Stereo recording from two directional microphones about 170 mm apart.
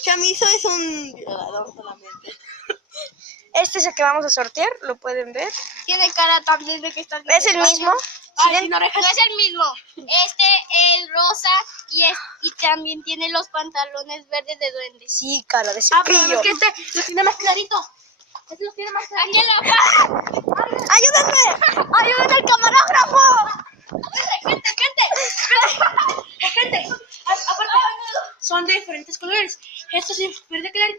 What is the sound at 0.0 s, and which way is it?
A woman's voice, 45° left (ahead or behind).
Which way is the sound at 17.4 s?
20° right (ahead or behind).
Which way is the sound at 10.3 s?
40° left (ahead or behind).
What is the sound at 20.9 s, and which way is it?
Speech, 5° right (ahead or behind).